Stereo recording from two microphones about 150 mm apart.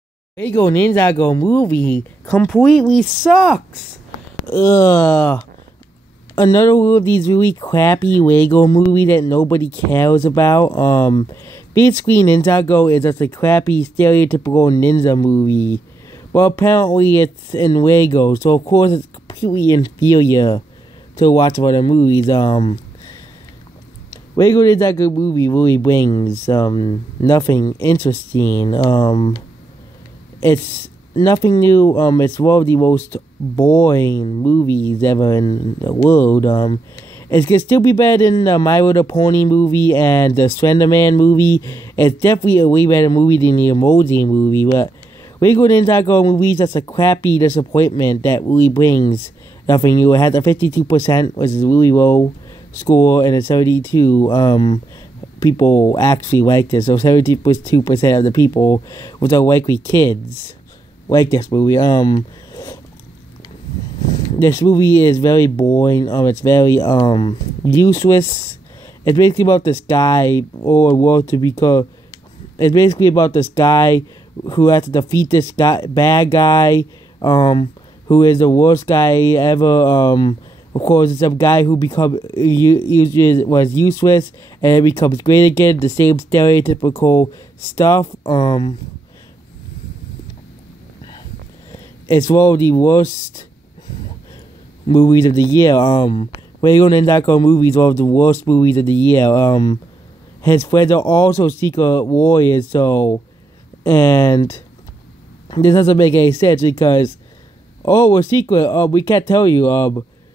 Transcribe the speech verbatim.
Lego Ninjago movie completely sucks. Ugh. Another one of these really crappy Lego movie that nobody cares about. Um, basically Ninjago is just a crappy, stereotypical ninja movie. Well, apparently it's in Lego, so of course it's completely inferior to lots of other movies. Um, Lego Ninjago movie really brings um nothing interesting. Um, it's nothing new. Um, it's one of the most boring movies ever in the world. Um, it can still be better than the My Little Pony movie and the Slender Man movie. It's definitely a way better movie than the Emoji movie, but Lego Ninjago movie is just a crappy disappointment that really brings nothing new. It has a fifty-two percent, which is a really low score, and a seventy-two um people actually like this. So seventy-two percent of the people, which are likely kids, like this movie. Um, this movie is very boring. Um, it's very um useless. It's basically about this guy, or world to become. It's basically about this guy who has to defeat this guy, bad guy, um, who is the worst guy ever. Um, of course, it's a guy who become uses was useless and it becomes great again. The same stereotypical stuff. Um, it's one of the worst movies of the year. Um, Lego Ninjago movie is one of the worst movies of the year. Um, his friends are also secret warriors, so. And this doesn't make any sense because, oh, we're secret. Um, we can't tell you. Um,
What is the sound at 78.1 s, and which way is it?
Speech, 20° left (ahead or behind).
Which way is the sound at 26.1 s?
30° left (ahead or behind).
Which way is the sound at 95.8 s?
35° left (ahead or behind).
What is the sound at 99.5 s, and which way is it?
Speech, 30° left (ahead or behind).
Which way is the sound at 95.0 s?
20° left (ahead or behind).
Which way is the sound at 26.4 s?
15° left (ahead or behind).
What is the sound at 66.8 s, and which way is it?
Speech, 30° left (ahead or behind).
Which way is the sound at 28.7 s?
25° left (ahead or behind).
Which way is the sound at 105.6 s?
15° left (ahead or behind).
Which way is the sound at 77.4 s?
35° left (ahead or behind).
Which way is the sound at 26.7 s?
35° left (ahead or behind).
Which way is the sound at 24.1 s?
20° left (ahead or behind).